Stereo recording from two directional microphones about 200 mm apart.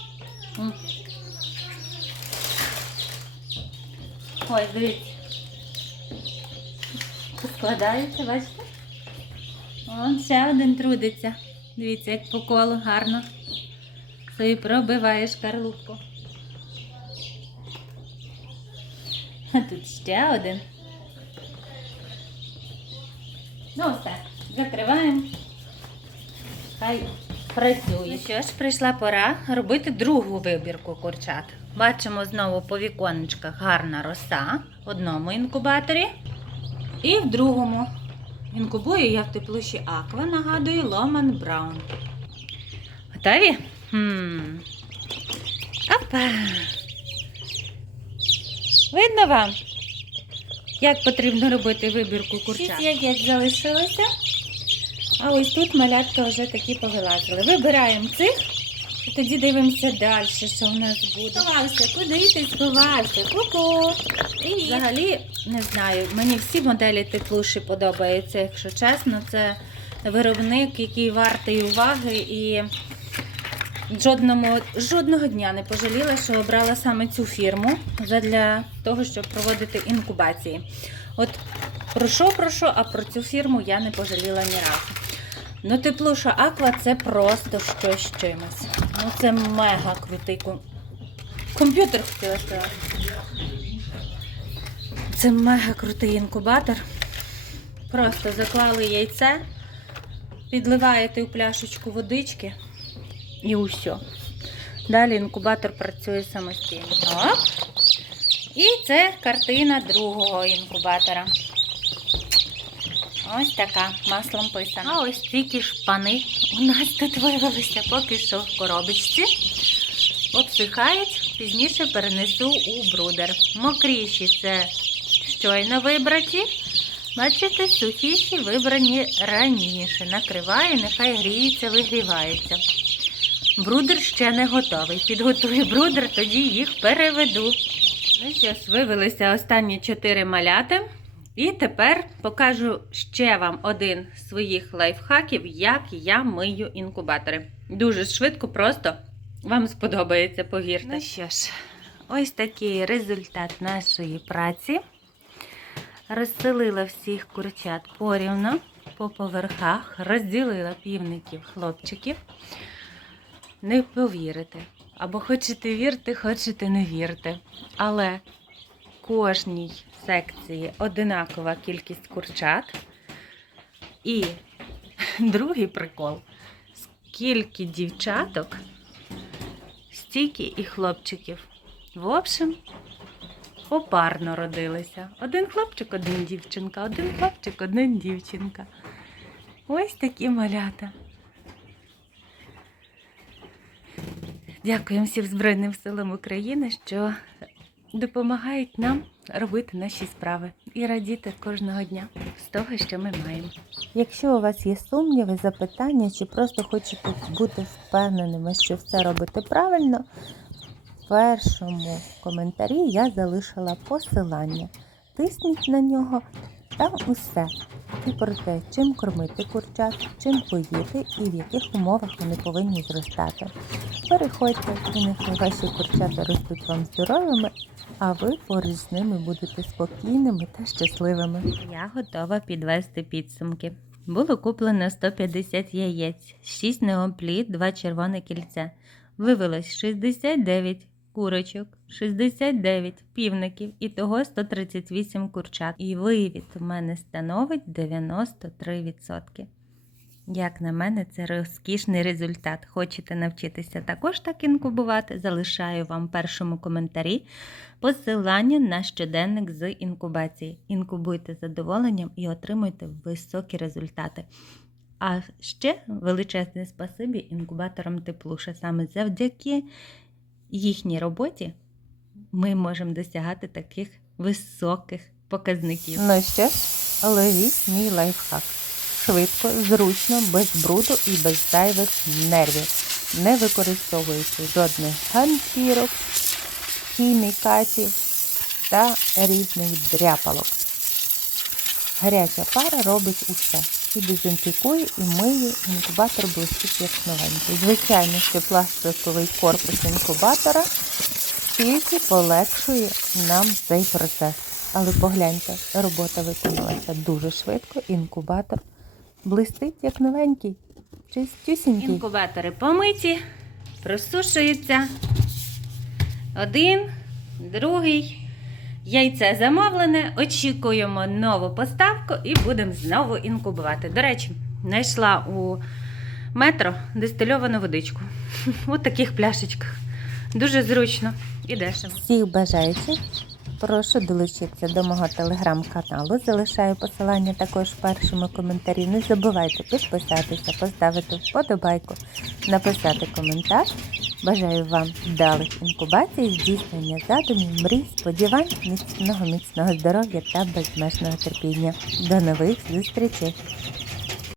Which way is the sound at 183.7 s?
Centre (ahead or behind).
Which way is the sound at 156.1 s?
5° left (ahead or behind).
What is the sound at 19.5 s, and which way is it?
A woman's voice, 35° left (ahead or behind).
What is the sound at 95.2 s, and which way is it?
A woman's voice, 50° right (ahead or behind).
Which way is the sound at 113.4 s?
5° left (ahead or behind).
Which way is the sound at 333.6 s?
20° right (ahead or behind).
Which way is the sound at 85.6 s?
40° right (ahead or behind).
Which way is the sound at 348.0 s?
10° right (ahead or behind).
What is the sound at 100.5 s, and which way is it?
A woman's voice, 45° right (ahead or behind).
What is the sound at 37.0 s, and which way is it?
A woman's voice, 25° right (ahead or behind).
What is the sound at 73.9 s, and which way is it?
Speech, 40° right (ahead or behind).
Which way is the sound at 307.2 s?
15° right (ahead or behind).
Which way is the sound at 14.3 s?
55° left (ahead or behind).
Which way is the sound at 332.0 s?
20° right (ahead or behind).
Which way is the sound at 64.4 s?
30° right (ahead or behind).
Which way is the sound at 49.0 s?
10° right (ahead or behind).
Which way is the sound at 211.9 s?
15° left (ahead or behind).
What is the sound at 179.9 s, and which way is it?
Speech, 5° left (ahead or behind).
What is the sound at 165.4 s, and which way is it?
Speech, centre (ahead or behind).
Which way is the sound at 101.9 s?
15° right (ahead or behind).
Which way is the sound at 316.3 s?
Centre (ahead or behind).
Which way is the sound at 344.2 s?
10° right (ahead or behind).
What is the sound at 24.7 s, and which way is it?
Speech, 35° left (ahead or behind).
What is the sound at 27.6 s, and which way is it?
Speech, 20° left (ahead or behind).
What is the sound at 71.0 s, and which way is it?
Speech, 40° right (ahead or behind).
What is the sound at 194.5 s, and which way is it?
Speech, centre (ahead or behind).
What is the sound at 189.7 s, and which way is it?
Speech, 10° right (ahead or behind).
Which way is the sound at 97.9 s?
50° right (ahead or behind).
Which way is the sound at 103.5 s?
20° left (ahead or behind).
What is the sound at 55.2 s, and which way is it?
Speech, 35° right (ahead or behind).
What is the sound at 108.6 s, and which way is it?
Speech, 10° left (ahead or behind).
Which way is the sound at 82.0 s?
35° right (ahead or behind).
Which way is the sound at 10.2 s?
30° left (ahead or behind).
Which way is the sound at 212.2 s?
5° right (ahead or behind).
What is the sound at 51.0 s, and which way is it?
Speech, 20° right (ahead or behind).